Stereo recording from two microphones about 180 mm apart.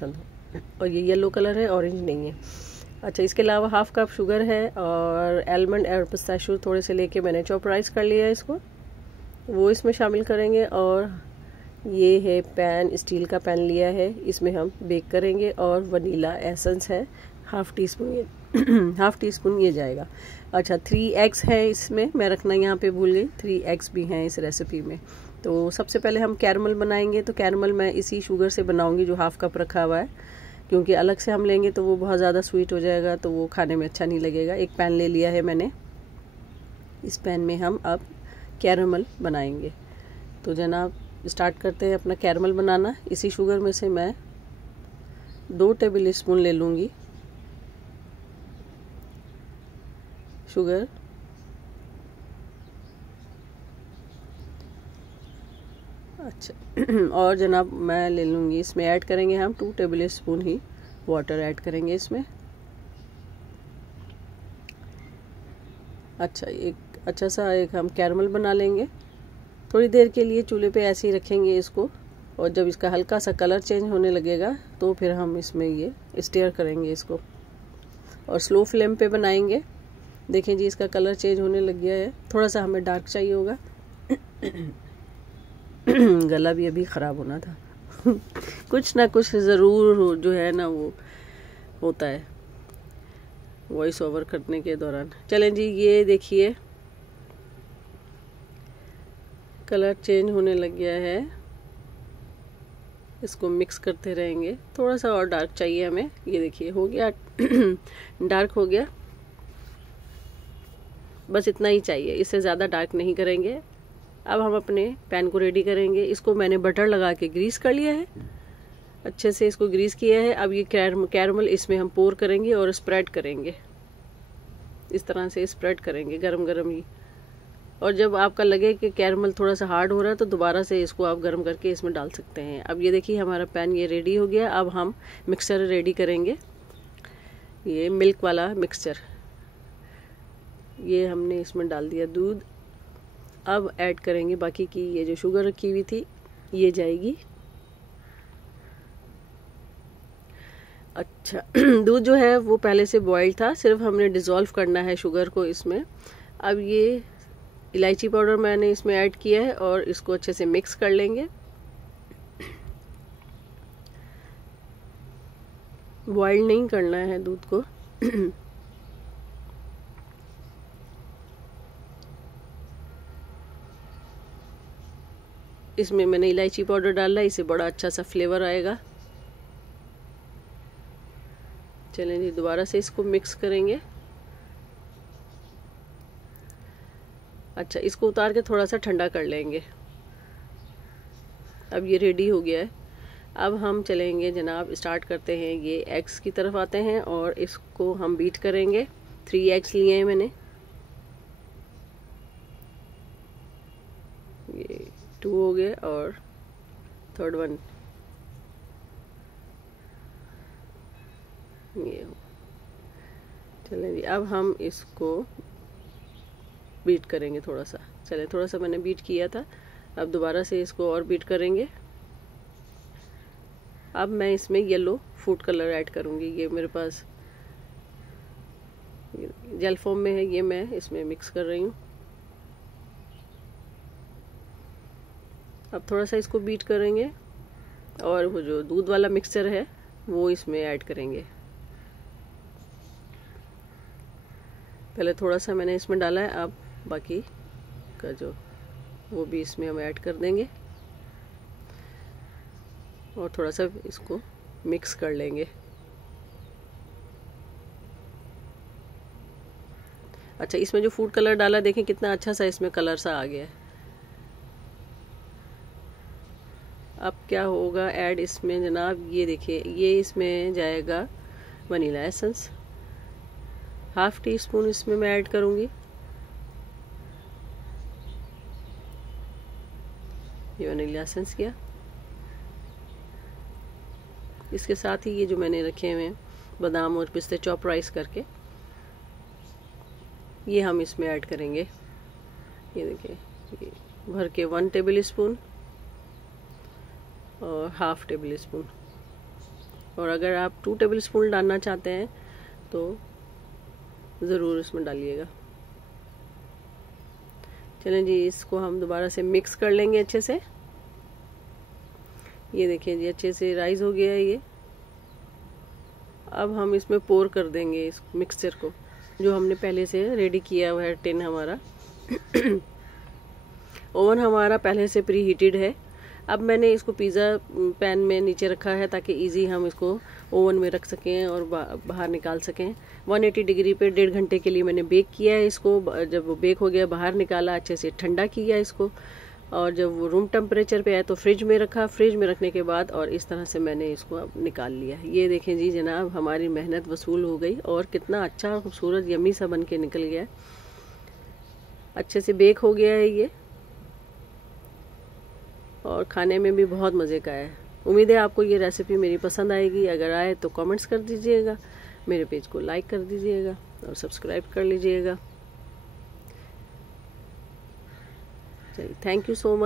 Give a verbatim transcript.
और ये yellow colour है, ऑरेंज नहीं है। अच्छा, इसके अलावा हाफ कप शुगर है और आलमंड और पिस्ताशियो थोड़े से लेके मैंने चॉपराइज कर लिया है, इसको वो इसमें शामिल करेंगे। और ये है पैन, स्टील का पैन लिया है, इसमें हम बेक करेंगे। और वनीला एसेंस है हाफ टी स्पून, ये हाफ टी स्पून ये जाएगा। अच्छा, थ्री एग्स है इसमें, मैं रखना यहाँ पे भूल गई, थ्री एग्स भी हैं इस रेसिपी में। तो सबसे पहले हम कैरमल बनाएंगे। तो कैरमल मैं इसी शुगर से बनाऊंगी जो हाफ कप रखा हुआ है, क्योंकि अलग से हम लेंगे तो वो बहुत ज़्यादा स्वीट हो जाएगा, तो वो खाने में अच्छा नहीं लगेगा। एक पैन ले लिया है मैंने, इस पैन में हम अब कैरमल बनाएंगे। तो जनाब स्टार्ट करते हैं अपना कैरमल बनाना। इसी शुगर में से मैं दो टेबल स्पून ले लूँगी शुगर। अच्छा, और जनाब मैं ले लूँगी, इसमें ऐड करेंगे हम to table spoon he water add करेंगे इसमें। अच्छा, एक अच्छा सा एक हम कैरमल बना लेंगे। थोड़ी देर के लिए चूल्हे पे ऐसे ही रखेंगे इसको, और जब इसका हल्का सा कलर चेंज होने लगेगा तो फिर हम इसमें ये स्टीयर करेंगे इसको, और स्लो फ्लेम पे बनाएंगे। देखें जी, इसका कलर चेंज होने लग गया है, थोड़ा सा हमें डार्क चाहिए होगा। गला भी अभी ख़राब होना था। कुछ ना कुछ ज़रूर हो जो है ना वो होता है वॉइस ओवर करने के दौरान। चलें जी, ये देखिए कलर चेंज होने लग गया है, इसको मिक्स करते रहेंगे। थोड़ा सा और डार्क चाहिए हमें, ये देखिए हो गया डार्क हो गया, बस इतना ही चाहिए, इससे ज़्यादा डार्क नहीं करेंगे। अब हम अपने पैन को रेडी करेंगे। इसको मैंने बटर लगा के ग्रीस कर लिया है, अच्छे से इसको ग्रीस किया है। अब ये कैरमल इसमें हम पोर करेंगे और स्प्रेड करेंगे, इस तरह से स्प्रेड करेंगे गरम गरम ही। और जब आपका लगे कि कैरमल थोड़ा सा हार्ड हो रहा है तो दोबारा से इसको आप गर्म करके इसमें डाल सकते हैं। अब ये देखिए हमारा पैन ये रेडी हो गया। अब हम मिक्सचर रेडी करेंगे, ये मिल्क वाला मिक्सचर, ये हमने इसमें डाल दिया दूध। अब ऐड करेंगे बाकी की ये जो शुगर रखी हुई थी, ये जाएगी। अच्छा, दूध जो है वो पहले से बॉइल्ड था, सिर्फ हमने डिज़ोल्व करना है शुगर को इसमें। अब ये इलायची पाउडर मैंने इसमें ऐड किया है और इसको अच्छे से मिक्स कर लेंगे। बॉइल्ड नहीं करना है दूध को। इसमें मैंने इलायची पाउडर डाला, इससे बड़ा अच्छा सा फ्लेवर आएगा। चलें जी, दोबारा से इसको मिक्स करेंगे। अच्छा, इसको उतार के थोड़ा सा ठंडा कर लेंगे। अब ये रेडी हो गया है। अब हम चलेंगे जनाब, स्टार्ट करते हैं। ये एग्स की तरफ आते हैं और इसको हम बीट करेंगे। थ्री एग्स लिए हैं मैंने, ये टू हो गए और थर्ड वन ये हो। चलें जी, अब हम इसको बीट करेंगे थोड़ा सा। चले, थोड़ा सा मैंने बीट किया था, अब दोबारा से इसको और बीट करेंगे। अब मैं इसमें येलो फूड कलर ऐड करूंगी। ये मेरे पास जेल फॉर्म में है, ये मैं इसमें मिक्स कर रही हूँ। अब थोड़ा सा इसको बीट करेंगे और वो जो दूध वाला मिक्सचर है वो इसमें ऐड करेंगे। पहले थोड़ा सा मैंने इसमें डाला है, अब बाकी का जो वो भी इसमें हम ऐड कर देंगे और थोड़ा सा इसको मिक्स कर लेंगे। अच्छा, इसमें जो फूड कलर डाला देखें कितना अच्छा सा इसमें कलर सा आ गया है। अब क्या होगा ऐड इसमें जनाब, ये देखिए, ये इसमें जाएगा vanilla essence. Half tea spoon इसमें मैं ऐड करूंगी। ये वनीला एसेंस किया। इसके साथ ही ये जो मैंने रखे हुए हैं बादाम और पिस्ते चॉप राइस करके, ये हम इसमें ऐड करेंगे। ये देखिए, ये भर के वन टेबल स्पून और हाफ टेबल स्पून। और अगर आप टू टेबल स्पून डालना चाहते हैं तो ज़रूर इसमें डालिएगा। चलें जी, इसको हम दोबारा से मिक्स कर लेंगे अच्छे से। ये देखिए जी, अच्छे से राइज हो गया है ये। अब हम इसमें पोर कर देंगे इस मिक्सचर को जो हमने पहले से रेडी किया हुआ है टिन हमारा। ओवन हमारा पहले से प्री हीटेड है। अब मैंने इसको पिज़्ज़ा पैन में नीचे रखा है ताकि इजी हम इसको ओवन में रख सकें और बाहर निकाल सकें। एक सौ अस्सी डिग्री पे डेढ़ घंटे के लिए मैंने बेक किया है इसको। जब वो बेक हो गया, बाहर निकाला, अच्छे से ठंडा किया इसको, और जब वो रूम टेम्परेचर पे आया तो फ्रिज में रखा। फ्रिज में रखने के बाद और इस तरह से मैंने इसको अब निकाल लिया। ये देखें जी जनाब, हमारी मेहनत वसूल हो गई और कितना अच्छा खूबसूरत यम्मी सा बन के निकल गया। अच्छे से बेक हो गया है ये और खाने में भी बहुत मज़े का है। उम्मीद है आपको ये रेसिपी मेरी पसंद आएगी। अगर आए तो कमेंट्स कर दीजिएगा, मेरे पेज को लाइक कर दीजिएगा और सब्सक्राइब कर लीजिएगा। चलिए, थैंक यू सो मच।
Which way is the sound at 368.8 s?
10° right (ahead or behind).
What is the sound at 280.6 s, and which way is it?
Speech, 5° right (ahead or behind).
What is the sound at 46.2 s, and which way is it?
Speech, 15° right (ahead or behind).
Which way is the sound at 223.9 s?
5° right (ahead or behind).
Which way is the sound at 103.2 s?
Centre (ahead or behind).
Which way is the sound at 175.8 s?
Centre (ahead or behind).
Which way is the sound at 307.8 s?
5° right (ahead or behind).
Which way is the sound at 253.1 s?
5° right (ahead or behind).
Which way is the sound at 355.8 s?
10° right (ahead or behind).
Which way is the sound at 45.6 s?
15° right (ahead or behind).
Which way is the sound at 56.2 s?
15° right (ahead or behind).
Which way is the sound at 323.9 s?
Centre (ahead or behind).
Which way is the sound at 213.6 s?
5° right (ahead or behind).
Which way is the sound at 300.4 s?
5° right (ahead or behind).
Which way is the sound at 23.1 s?
10° right (ahead or behind).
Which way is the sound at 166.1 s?
5° right (ahead or behind).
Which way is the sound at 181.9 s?
5° right (ahead or behind).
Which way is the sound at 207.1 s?
5° right (ahead or behind).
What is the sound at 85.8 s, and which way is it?
Speech, 5° right (ahead or behind).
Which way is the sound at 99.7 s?
5° right (ahead or behind).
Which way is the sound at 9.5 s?
10° right (ahead or behind).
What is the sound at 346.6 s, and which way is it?
Speech, 5° right (ahead or behind).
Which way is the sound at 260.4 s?
5° right (ahead or behind).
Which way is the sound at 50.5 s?
15° right (ahead or behind).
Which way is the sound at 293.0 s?
10° right (ahead or behind).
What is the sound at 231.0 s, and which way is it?
Speech, 5° right (ahead or behind).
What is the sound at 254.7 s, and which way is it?
Speech, 5° right (ahead or behind).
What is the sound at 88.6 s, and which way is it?
Speech, 10° right (ahead or behind).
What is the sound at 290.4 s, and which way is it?
Speech, 5° right (ahead or behind).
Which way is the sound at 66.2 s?
15° right (ahead or behind).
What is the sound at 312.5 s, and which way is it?
Speech, 10° right (ahead or behind).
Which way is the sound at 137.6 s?
5° right (ahead or behind).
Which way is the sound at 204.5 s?
5° right (ahead or behind).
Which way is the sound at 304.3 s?
5° right (ahead or behind).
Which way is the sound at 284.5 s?
5° right (ahead or behind).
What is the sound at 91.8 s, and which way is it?
Speech, centre (ahead or behind).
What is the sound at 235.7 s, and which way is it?
Speech, 5° right (ahead or behind).